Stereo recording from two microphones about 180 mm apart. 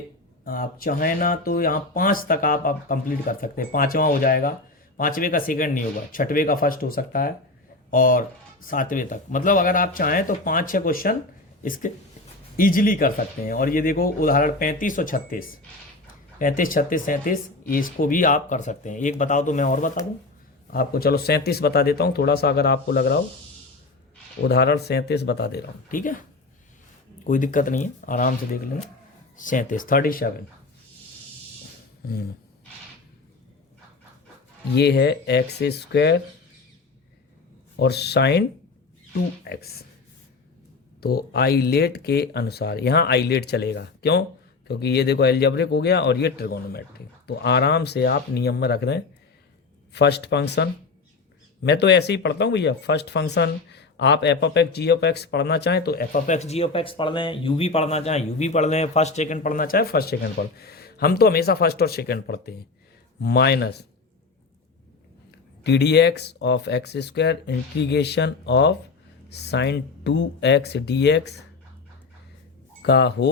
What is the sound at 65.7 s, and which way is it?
Speech, 70° left (ahead or behind).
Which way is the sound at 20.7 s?
55° left (ahead or behind).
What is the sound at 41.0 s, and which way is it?
Speech, 60° left (ahead or behind).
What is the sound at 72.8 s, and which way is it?
Speech, 70° left (ahead or behind).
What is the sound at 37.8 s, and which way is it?
Speech, 65° left (ahead or behind).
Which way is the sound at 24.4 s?
65° left (ahead or behind).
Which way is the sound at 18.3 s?
45° left (ahead or behind).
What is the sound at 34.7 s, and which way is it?
Speech, 65° left (ahead or behind).